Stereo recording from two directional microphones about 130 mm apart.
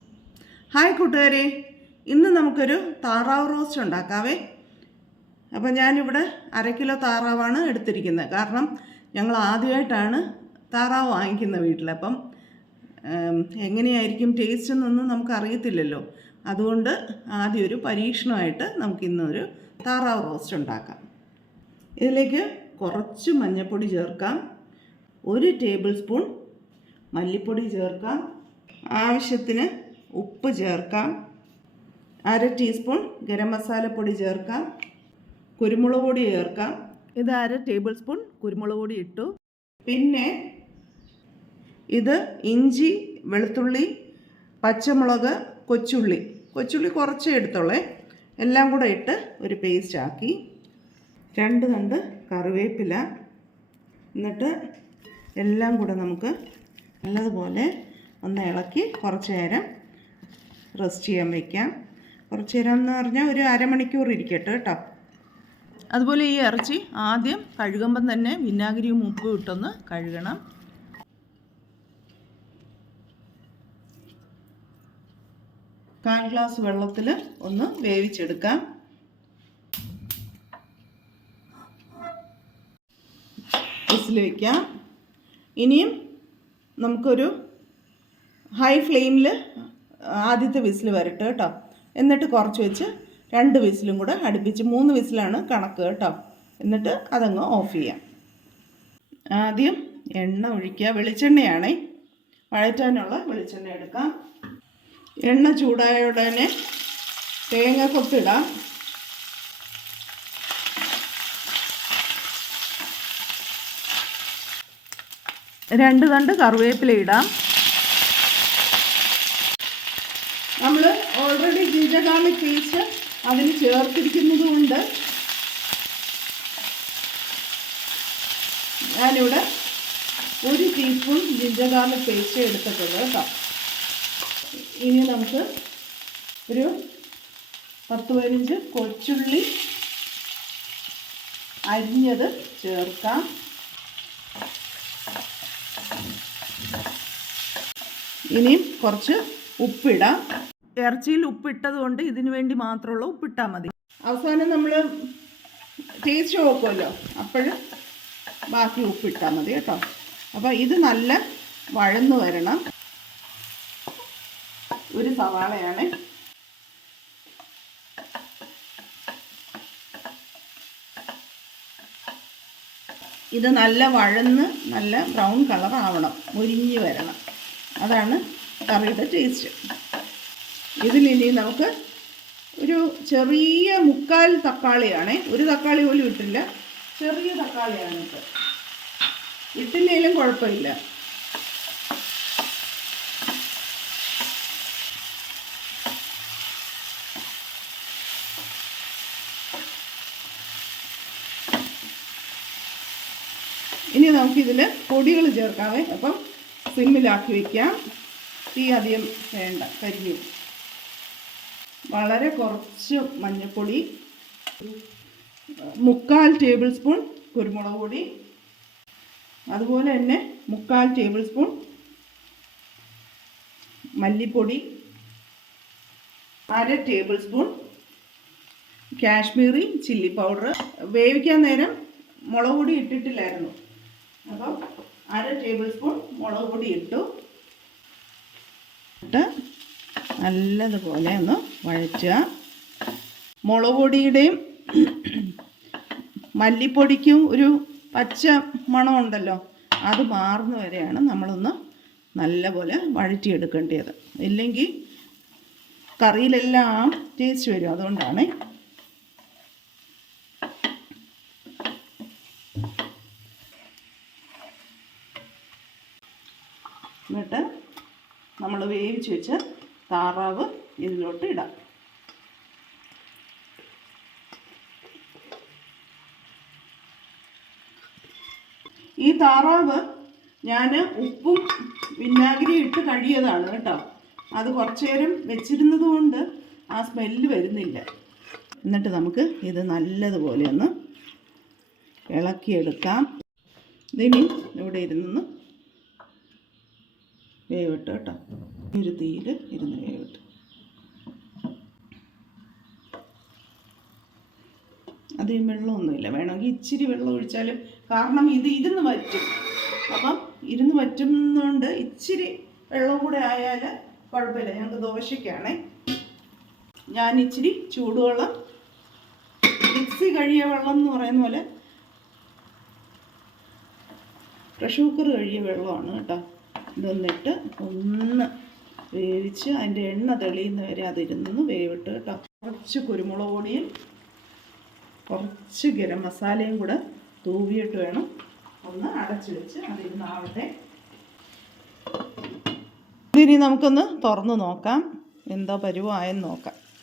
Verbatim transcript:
Hi കൂട്ടുകാരെ, ഇന്ന് നമുക്കൊരു താറാവ് റോസ്റ്റ് ഉണ്ടാക്കാവേ. അപ്പോൾ ഞാനിവിടെ അര കിലോ താറാവാണ് എടുത്തിരിക്കുന്നത്. കാരണം ഞങ്ങൾ ആദ്യമായിട്ടാണ് താറാവ് വാങ്ങിക്കുന്നത് വീട്ടിൽ. അപ്പം എങ്ങനെയായിരിക്കും ടേസ്റ്റ് എന്നൊന്നും നമുക്കറിയത്തില്ലല്ലോ. അതുകൊണ്ട് ആദ്യം ഒരു പരീക്ഷണമായിട്ട് നമുക്കിന്നൊരു താറാവ് റോസ്റ്റ് ഉണ്ടാക്കാം. ഇതിലേക്ക് കുറച്ച് മഞ്ഞൾപ്പൊടി ചേർക്കാം, ഒരു ടേബിൾ സ്പൂൺ മല്ലിപ്പൊടി ചേർക്കാം, ആവശ്യത്തിന് ഉപ്പ് ചേർക്കാം, അര ടീസ്പൂൺ ഗരം മസാലപ്പൊടി ചേർക്കാം, കുരുമുളക് പൊടി ചേർക്കാം. ഇത് അര ടേബിൾ സ്പൂൺ കുരുമുളക് പൊടി ഇട്ടു. പിന്നെ ഇത് ഇഞ്ചി, വെളുത്തുള്ളി, പച്ചമുളക്, കൊച്ചുള്ളി കൊച്ചുള്ളി കുറച്ചേ എടുത്തോളേ, എല്ലാം കൂടെ ഇട്ട് ഒരു പേസ്റ്റ് ആക്കി. രണ്ട് തണ്ട് കറിവേപ്പില, എന്നിട്ട് എല്ലാം കൂടെ നമുക്ക് നല്ലതുപോലെ ഒന്ന് ഇളക്കി കുറച്ച് നേരം റെസ്റ്റ് ചെയ്യാൻ വയ്ക്കാം. കുറച്ച് നേരം എന്ന് പറഞ്ഞാൽ ഒരു അരമണിക്കൂർ ഇരിക്കട്ടെ കേട്ടോ. അതുപോലെ ഈ ഇറച്ചി ആദ്യം കഴുകുമ്പം തന്നെ വിനാഗിരിയും ഉപ്പും ഇട്ടൊന്ന് കഴുകണം. കാൽ ഗ്ലാസ് വെള്ളത്തിൽ ഒന്ന് വേവിച്ചെടുക്കാം. വിസിൽ വയ്ക്കാം. ഇനിയും നമുക്കൊരു ഹൈ ഫ്ലെയിമിൽ ആദ്യത്തെ വിസിൽ വരട്ടെ കേട്ടോ. എന്നിട്ട് കുറച്ച് വെച്ച് രണ്ട് വിസിലും കൂടെ അടുപ്പിച്ച് മൂന്ന് വിസിലാണ് കണക്ക് കേട്ടോ. എന്നിട്ട് അതങ്ങ് ഓഫ് ചെയ്യാം. ആദ്യം എണ്ണ ഒഴിക്കുക. വെളിച്ചെണ്ണയാണേ, വഴറ്റാനുള്ള വെളിച്ചെണ്ണ എടുക്കാം. എണ്ണ ചൂടായ ഉടനെ തേങ്ങ കൊത്തിടാം. രണ്ട് തണ്ട് കറിവേപ്പില ഇടാം. നമ്മൾ ഓൾറെഡി ജിഞ്ചർ പേസ്റ്റ് അതിന് ചേർത്തിരിക്കുന്നത് കൊണ്ട് ഞാനിവിടെ ഒരു ടീസ്പൂൺ ജിഞ്ചർ ഗാർലിക് പേസ്റ്റ് എടുത്തിട്ടുണ്ട് കേട്ടോ. ഇനി നമുക്ക് ഒരു പത്ത് പതിനഞ്ച് കൊച്ചുള്ളി അരിഞ്ഞത് ചേർക്കാം. ഇനിയും കുറച്ച് ഉപ്പിടാം. ഇറച്ചിയിൽ ഉപ്പിട്ടത് കൊണ്ട് ഇതിനു വേണ്ടി മാത്രമുള്ള ഉപ്പിട്ടാൽ മതി. അവസാനം നമ്മൾ ടേസ്റ്റ് നോക്കുമല്ലോ, അപ്പോഴും ബാക്കി ഉപ്പിട്ടാൽ മതി കേട്ടോ. അപ്പോൾ ഇത് നല്ല വഴന്നു വരണം. ഒരു സവാളയാണ്. ഇത് നല്ല വഴന്ന് നല്ല ബ്രൗൺ കളർ ആവണം, മുരിഞ്ഞ് വരണം. അതാണ് കറിയുടെ ടേസ്റ്റ്. ഇതിലിനി നമുക്ക് ഒരു ചെറിയ മുക്കാൽ തക്കാളിയാണ്, ഒരു തക്കാളി പോലും ഇട്ടില്ല, ചെറിയ തക്കാളിയാണ് ഇത്. ഇട്ടില്ലെങ്കിലും കുഴപ്പമില്ല. ഇനി നമുക്കിതിൽ പൊടികൾ ചേർക്കാവേ. അപ്പം സിമ്മിലാക്കി വയ്ക്കാം, തീ അധികം വേണ്ട, കരിഞ്ഞു. വളരെ കുറച്ച് മഞ്ഞൾപ്പൊടി, മുക്കാൽ ടേബിൾ സ്പൂൺ കുരുമുളക് പൊടി, അതുപോലെ തന്നെ മുക്കാൽ ടേബിൾ സ്പൂൺ മല്ലിപ്പൊടി, അര table spoon Kashmiri chilli powder. വേവിക്കാൻ നേരം മുളക് പൊടി ഇട്ടിട്ടില്ലായിരുന്നു, അപ്പം അര ടേബിൾ സ്പൂൺ മുളക് പൊടി ഇട്ടു. ഇട്ട് നല്ലതുപോലെ ഒന്ന് വഴറ്റുക. മുളക് പൊടിയുടെയും മല്ലിപ്പൊടിക്കും ഒരു പച്ച മണമുണ്ടല്ലോ, അത് മാറുന്ന വരെയാണ് നമ്മളൊന്ന് നല്ലപോലെ വഴറ്റിയെടുക്കേണ്ടത്. ഇല്ലെങ്കിൽ കറിയിലെല്ലാം ടേസ്റ്റ് വരും, അതുകൊണ്ടാണ്. എന്നിട്ട് നമ്മൾ വേവിച്ച് വെച്ച് താറാവ് ഇതിലോട്ട് ഇടാം. ഈ താറാവ് ഞാൻ ഉപ്പും വിനാഗിരിയും ഇട്ട് കഴിയതാണ് കേട്ടോ. അത് കുറച്ച് നേരം വെച്ചിരുന്നത് കൊണ്ട് ആ സ്മെല്ല് വരുന്നില്ല. എന്നിട്ട് നമുക്ക് ഇത് നല്ലതുപോലെ ഒന്ന് ഇളക്കിയെടുക്കാം. ഇതിനി ഇവിടെ ഇരുന്ന് വേവിട്ട് കേട്ടോ, ഒരു തീയിൽ ഇരുന്ന് വേവിട്ട്. അധികം വെള്ളമൊന്നുമില്ല, വേണമെങ്കിൽ ഇച്ചിരി വെള്ളം ഒഴിച്ചാലും, കാരണം ഇത് ഇരുന്ന് വറ്റും. അപ്പം ഇരുന്ന് വറ്റുന്നതുകൊണ്ട് ഇച്ചിരി വെള്ളം കൂടെ ആയാൽ കുഴപ്പമില്ല. ഞങ്ങൾക്ക് ദോശയ്ക്കാണേ. ഞാൻ ഇച്ചിരി ചൂടുവെള്ളം, മിക്സി കഴിയ വെള്ളം എന്ന് പറയുന്ന പോലെ പ്രഷർ കുക്കർ കഴിയ വെള്ളമാണ് കേട്ടോ. ഇതൊന്നിട്ട് ഒന്ന് വേവിച്ച് അതിൻ്റെ എണ്ണ തെളിയുന്ന വരെ അതിരുന്ന് വേവിട്ട് കേട്ടോ. കുറച്ച് കുരുമുളക് പൊടിയും കുറച്ച് ഗരം മസാലയും കൂടെ തൂവിയിട്ട് വേണം ഒന്ന് അടച്ചു വെച്ച് അതിരുന്നാവട്ടെ. ഇതിനി നമുക്കൊന്ന് തുറന്ന് നോക്കാം, എന്താ പരുവമായെന്ന് നോക്കാം.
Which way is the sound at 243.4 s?
65° right (ahead or behind).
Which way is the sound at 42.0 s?
20° left (ahead or behind).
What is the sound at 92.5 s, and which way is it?
A woman's voice, 50° right (ahead or behind).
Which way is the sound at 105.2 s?
90° right.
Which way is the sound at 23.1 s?
35° left (ahead or behind).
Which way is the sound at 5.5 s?
20° left (ahead or behind).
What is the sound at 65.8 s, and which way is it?
A woman's voice, 5° left (ahead or behind).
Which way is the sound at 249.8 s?
90° right.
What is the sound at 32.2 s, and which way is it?
A woman's voice, 35° left (ahead or behind).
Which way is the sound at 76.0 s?
90° right.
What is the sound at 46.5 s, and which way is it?
Speech, 30° left (ahead or behind).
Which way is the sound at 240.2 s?
70° right (ahead or behind).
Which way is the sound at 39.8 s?
90° left.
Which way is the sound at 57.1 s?
20° left (ahead or behind).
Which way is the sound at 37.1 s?
10° left (ahead or behind).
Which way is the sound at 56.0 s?
70° left (ahead or behind).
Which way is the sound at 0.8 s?
25° left (ahead or behind).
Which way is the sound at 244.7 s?
80° right.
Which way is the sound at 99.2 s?
65° right (ahead or behind).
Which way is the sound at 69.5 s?
5° left (ahead or behind).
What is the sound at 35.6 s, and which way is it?
A woman's voice, 40° left (ahead or behind).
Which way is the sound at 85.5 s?
60° right (ahead or behind).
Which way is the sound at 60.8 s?
20° left (ahead or behind).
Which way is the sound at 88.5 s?
55° right (ahead or behind).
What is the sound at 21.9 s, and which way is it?
A woman's voice, 30° left (ahead or behind).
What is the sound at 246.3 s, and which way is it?
Speech, 90° right.